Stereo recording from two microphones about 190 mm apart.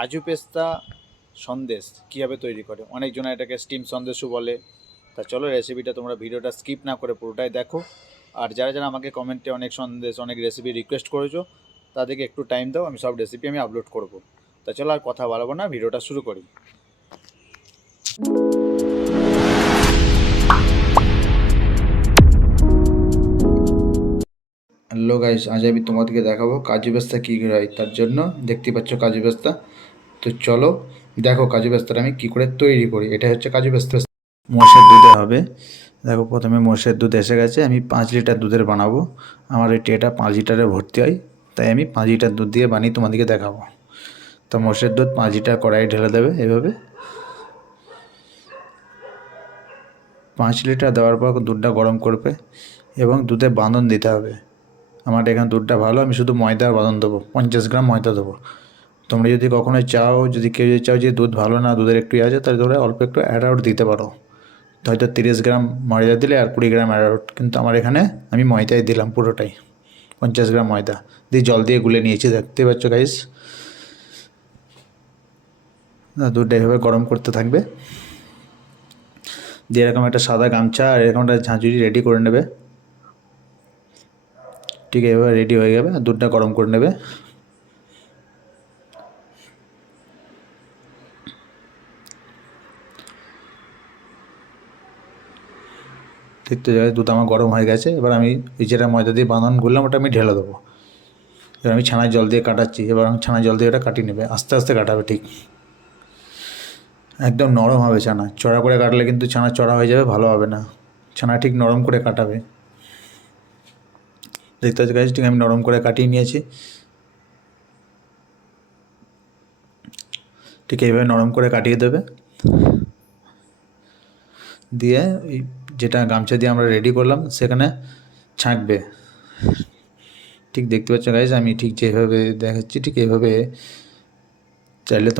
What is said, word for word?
কাজু পেস্তা সন্দেশ কীভাবে তৈরি করে। অনেকজন এটাকে স্টিম সন্দেশও বলে। তা চলো রেসিপিটা তোমরা ভিডিওটা স্কিপ না করে পুরোটাই দেখো। আর যারা যারা আমাকে কমেন্টে অনেক সন্দেশ অনেক রেসিপি রিকোয়েস্ট করেছো তাদেরকে একটু টাইম দাও, আমি সব রেসিপি আমি আপলোড করব। তা চলো আর কথা বাড়াবো না, ভিডিওটা শুরু করি। হ্যালো গাইস, আজ আমি তোমাদেরকে দেখাবো কাজু পেস্তা কী করে হয়। তার জন্য দেখতে পাচ্ছ কাজু পেস্তা। তো চলো দেখো কাজু পেস্তাটা আমি কী করে তৈরি করি। এটা হচ্ছে কাজু পেস্তা। মোষের দুধে হবে। দেখো প্রথমে মোষের দুধ এসে গেছে। আমি পাঁচ লিটার দুধের বানাবো। আমার এই টেটা পাঁচ লিটারে ভর্তি হয়, তাই আমি পাঁচ লিটার দুধ দিয়ে বানিয়ে তোমাদেরকে দেখাবো। তো মোষের দুধ পাঁচ লিটার কড়াই ঢেলে দেবে এভাবে। পাঁচ লিটার দেওয়ার পর দুধটা গরম করবে এবং দুধে বাঁধন দিতে হবে। আমার এখানে দুধটা ভালো, আমি শুধু ময়দার বাঁধন দেবো, পঞ্চাশ গ্রাম ময়দা দেবো। তোমরা যদি কখনো চাও, যদি কেউ যদি চাও যে দুধ ভালো না, দুধের একটু আছে, তাহলে তোমরা অল্প একটু অ্যারাউট দিতে পারো। হয়তো তিরিশ গ্রাম ময়দা দিলে আর কুড়ি গ্রাম অ্যারাউট, কিন্তু আমার এখানে আমি ময়দাই দিলাম পুরোটাই, পঞ্চাশ গ্রাম ময়দা দিয়ে জল দিয়ে গুলে নিয়েছি। দেখতে পাচ্ছ গাইস, দুধটা এভাবে গরম করতে থাকবে। দিয়ে এরকম একটা সাদা গামছা আর এরকম একটা ঝাঁঝুরি রেডি করে নেবে। ঠিক আছে, এভাবে রেডি হয়ে যাবে। আর দুধটা গরম করে নেবে। দেখতে যাবে দুধ আমার গরম হয়ে গেছে। এবার আমি এই যেটা ময়দা দিয়ে বাঁধন করলাম ওটা আমি ঢেলে দেবো। এবার আমি ছানায় জল দিয়ে কাটাচ্ছি। এবার আমি ছানায় জল দিয়ে ওটা কাটিয়ে নেবে, আস্তে আস্তে কাটাবে। ঠিক একদম নরম হবে ছানা। চড়া করে কাটলে কিন্তু ছানা চড়া হয়ে যাবে, ভালো হবে না। ছানা ঠিক নরম করে কাটাবে। দেখতে পাচ্ছি গাইস, ঠিক আমি নরম করে কাটিয়ে নিয়েছি। ঠিক এইভাবে নরম করে কাটিয়ে দেবে। দিয়ে এই যেটা গামছা দিয়ে আমরা রেডি করলাম সেখানে ছাঁকবে। ঠিক দেখতে পাচ্ছ গাইস, আমি ঠিক যেভাবে দেখাচ্ছি ঠিক এইভাবে চাইলে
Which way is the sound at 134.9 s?
50° right (ahead or behind).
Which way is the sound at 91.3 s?
35° right (ahead or behind).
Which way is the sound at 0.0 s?
5° right (ahead or behind).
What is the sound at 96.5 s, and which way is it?
Speech, 45° right (ahead or behind).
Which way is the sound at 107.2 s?
50° right (ahead or behind).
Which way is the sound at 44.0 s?
50° right (ahead or behind).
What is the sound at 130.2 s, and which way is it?
Speech, 45° right (ahead or behind).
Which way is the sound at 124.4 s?
50° right (ahead or behind).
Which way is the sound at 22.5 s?
Centre (ahead or behind).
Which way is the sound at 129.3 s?
45° right (ahead or behind).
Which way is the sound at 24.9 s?
30° right (ahead or behind).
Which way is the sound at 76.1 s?
50° right (ahead or behind).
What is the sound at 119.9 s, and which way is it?
Speech, 50° right (ahead or behind).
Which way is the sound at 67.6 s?
45° right (ahead or behind).